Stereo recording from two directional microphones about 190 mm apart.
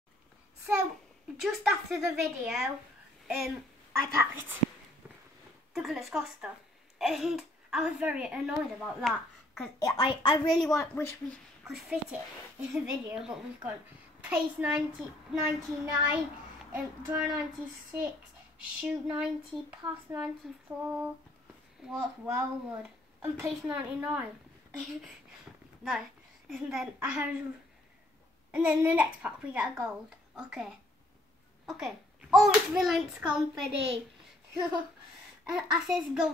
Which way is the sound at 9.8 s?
20° left (ahead or behind).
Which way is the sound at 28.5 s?
5° right (ahead or behind).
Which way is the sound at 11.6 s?
5° right (ahead or behind).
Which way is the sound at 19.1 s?
5° right (ahead or behind).